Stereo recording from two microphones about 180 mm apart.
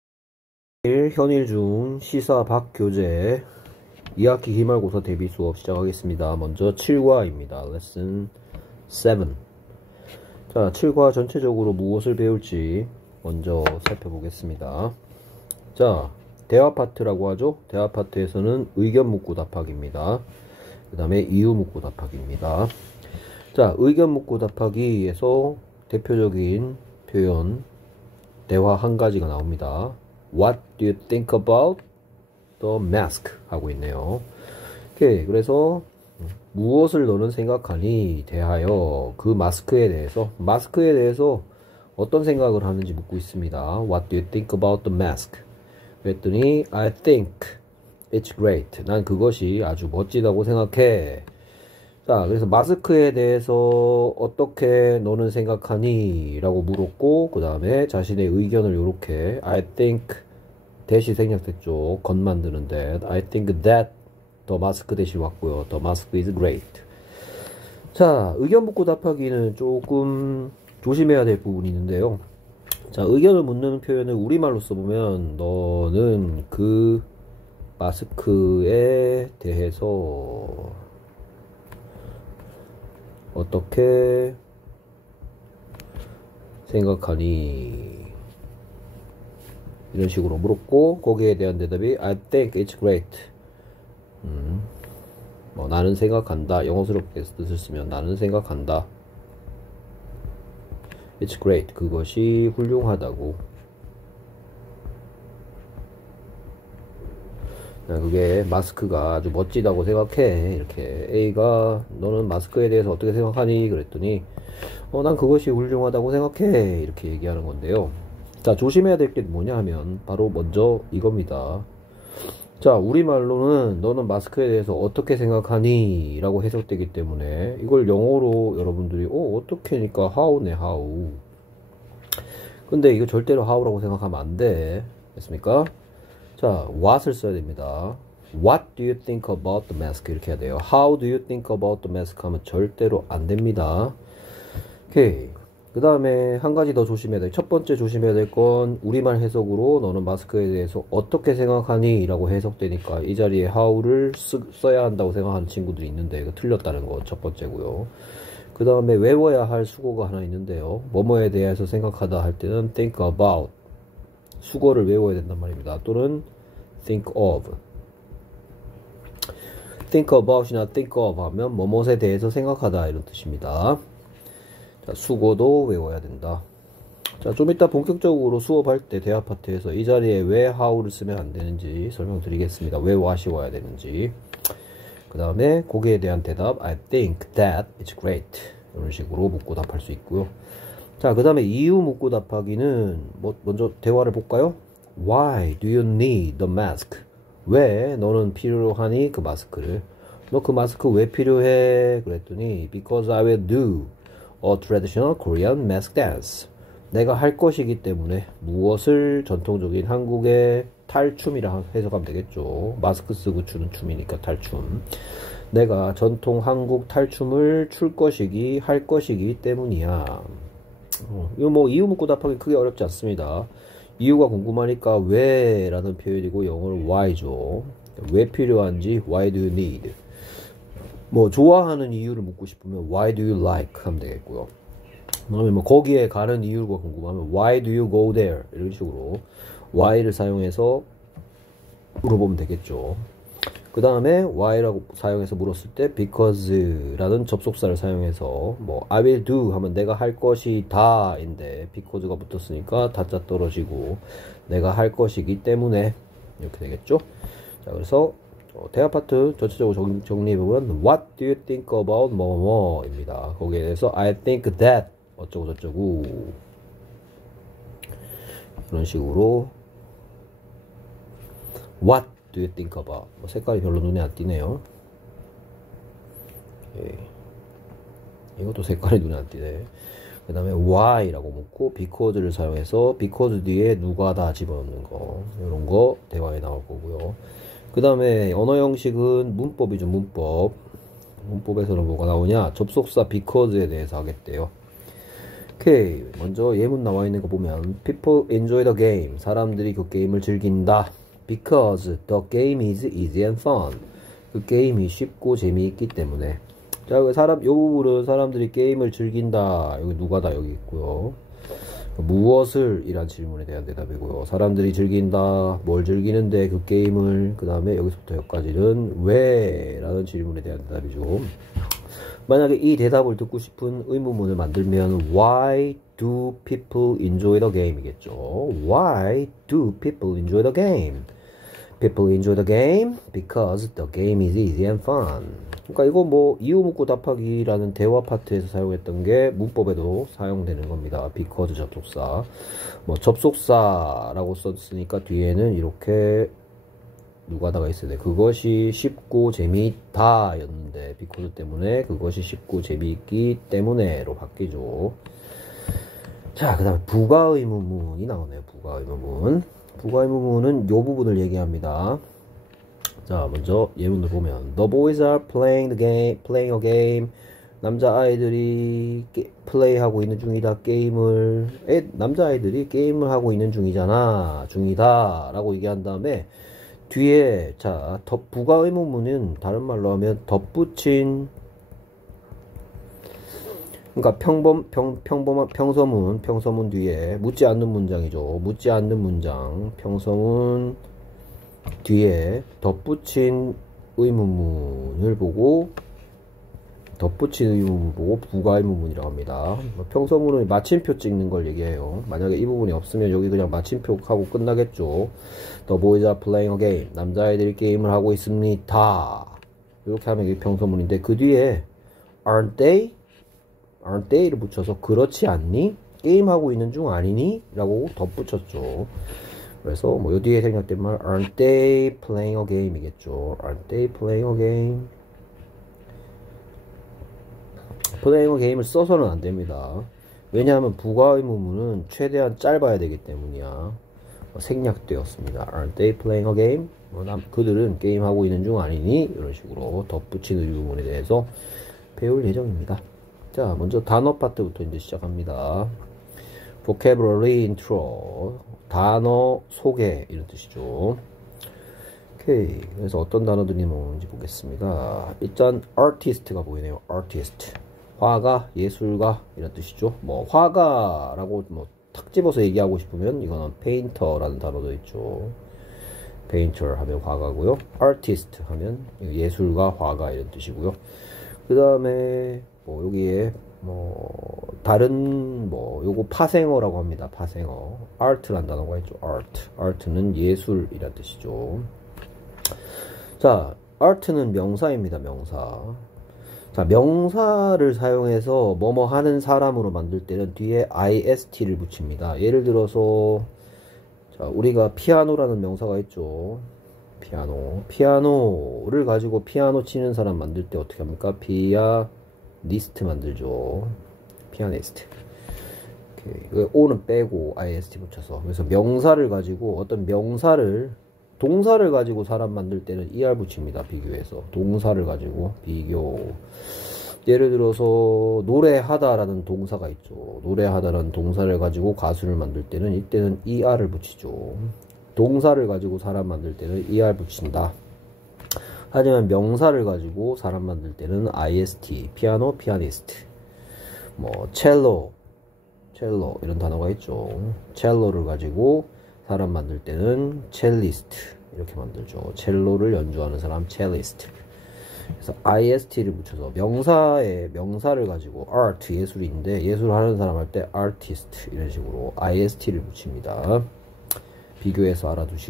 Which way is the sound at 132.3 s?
25° left (ahead or behind).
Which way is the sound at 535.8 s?
30° left (ahead or behind).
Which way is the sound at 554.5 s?
25° left (ahead or behind).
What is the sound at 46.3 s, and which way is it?
Speech, 25° left (ahead or behind).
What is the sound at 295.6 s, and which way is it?
Speech, 25° left (ahead or behind).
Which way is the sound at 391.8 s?
25° left (ahead or behind).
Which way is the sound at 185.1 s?
30° left (ahead or behind).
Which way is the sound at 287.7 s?
35° left (ahead or behind).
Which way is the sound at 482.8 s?
25° left (ahead or behind).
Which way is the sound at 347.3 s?
25° left (ahead or behind).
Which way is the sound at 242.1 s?
30° left (ahead or behind).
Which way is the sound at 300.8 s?
25° left (ahead or behind).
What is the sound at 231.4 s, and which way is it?
Speech, 30° left (ahead or behind).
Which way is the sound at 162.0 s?
30° left (ahead or behind).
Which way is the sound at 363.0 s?
25° left (ahead or behind).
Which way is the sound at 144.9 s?
25° left (ahead or behind).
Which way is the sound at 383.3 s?
30° left (ahead or behind).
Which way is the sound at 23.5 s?
30° left (ahead or behind).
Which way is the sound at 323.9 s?
25° left (ahead or behind).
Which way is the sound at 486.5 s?
25° left (ahead or behind).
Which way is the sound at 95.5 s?
30° left (ahead or behind).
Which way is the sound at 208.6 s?
30° left (ahead or behind).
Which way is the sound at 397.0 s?
25° left (ahead or behind).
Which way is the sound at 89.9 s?
30° left (ahead or behind).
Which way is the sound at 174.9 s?
30° left (ahead or behind).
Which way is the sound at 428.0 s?
25° left (ahead or behind).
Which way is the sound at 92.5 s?
30° left (ahead or behind).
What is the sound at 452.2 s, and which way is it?
Speech, 25° left (ahead or behind).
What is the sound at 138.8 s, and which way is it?
Speech, 25° left (ahead or behind).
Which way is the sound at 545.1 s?
30° left (ahead or behind).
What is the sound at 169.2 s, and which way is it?
Speech, 30° left (ahead or behind).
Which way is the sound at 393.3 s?
30° left (ahead or behind).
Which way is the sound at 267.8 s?
30° left (ahead or behind).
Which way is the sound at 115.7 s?
25° left (ahead or behind).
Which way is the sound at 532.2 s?
25° left (ahead or behind).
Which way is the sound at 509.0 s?
25° left (ahead or behind).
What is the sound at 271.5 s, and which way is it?
Speech, 30° left (ahead or behind).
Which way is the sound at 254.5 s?
25° left (ahead or behind).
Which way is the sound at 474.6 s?
30° left (ahead or behind).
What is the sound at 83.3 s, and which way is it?
Speech, 30° left (ahead or behind).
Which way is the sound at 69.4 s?
25° left (ahead or behind).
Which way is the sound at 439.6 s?
35° left (ahead or behind).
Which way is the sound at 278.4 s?
30° left (ahead or behind).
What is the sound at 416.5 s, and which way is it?
Speech, 25° left (ahead or behind).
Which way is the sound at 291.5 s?
30° left (ahead or behind).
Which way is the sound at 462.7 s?
30° left (ahead or behind).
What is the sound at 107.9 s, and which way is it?
Speech, 25° left (ahead or behind).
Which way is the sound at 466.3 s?
25° left (ahead or behind).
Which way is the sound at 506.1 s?
30° left (ahead or behind).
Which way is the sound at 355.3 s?
25° left (ahead or behind).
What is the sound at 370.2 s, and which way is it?
Speech, 25° left (ahead or behind).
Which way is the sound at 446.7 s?
30° left (ahead or behind).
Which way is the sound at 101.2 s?
30° left (ahead or behind).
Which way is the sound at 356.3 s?
25° left (ahead or behind).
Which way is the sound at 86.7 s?
30° left (ahead or behind).